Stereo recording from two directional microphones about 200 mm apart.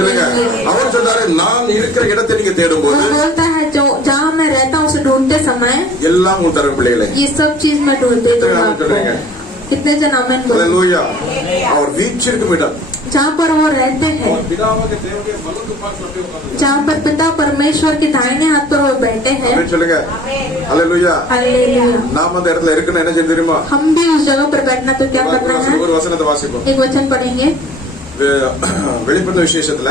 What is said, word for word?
அவர் சொன்னாரு, நான் இருக்கிற இடத்தை நீங்க தேடும் போது எல்லாம் உன் தரும் பிள்ளைகளை. कितने जन आमेन बोले? हालेलुया। और வீற்றிருக்கும் இடம் जहाँ पर वो रहते हैं, जहाँ पर पिता परमेश्वर के दाहिने हाथ पर वो बैठे हैं। चलेगा हालेलुया हालेलुया। नाम அந்த இடத்துல இருக்குன்னு என்ன செய்ய தெரியுமா? हम भी उस जगह पर बैठना तो क्या करना है? ஒரு வசனத்தை வாசிப்போம், एक वचन पढ़ेंगे வெளிப்படுத்தின விசேஷத்துல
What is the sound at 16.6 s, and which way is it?
A woman's voice, 20° left (ahead or behind).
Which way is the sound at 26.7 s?
20° left (ahead or behind).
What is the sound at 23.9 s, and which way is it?
A woman's voice, 20° left (ahead or behind).